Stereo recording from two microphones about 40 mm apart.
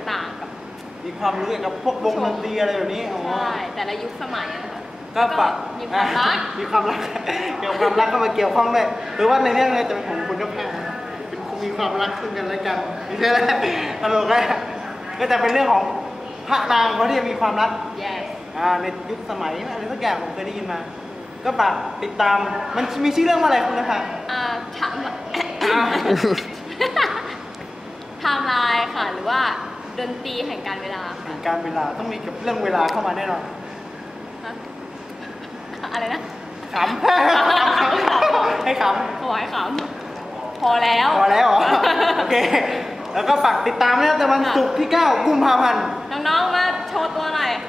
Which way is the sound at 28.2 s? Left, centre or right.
Centre.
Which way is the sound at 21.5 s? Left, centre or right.
Centre.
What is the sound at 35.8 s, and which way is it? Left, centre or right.
A woman's voice, centre.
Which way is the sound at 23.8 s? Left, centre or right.
Centre.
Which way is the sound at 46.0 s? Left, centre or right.
Centre.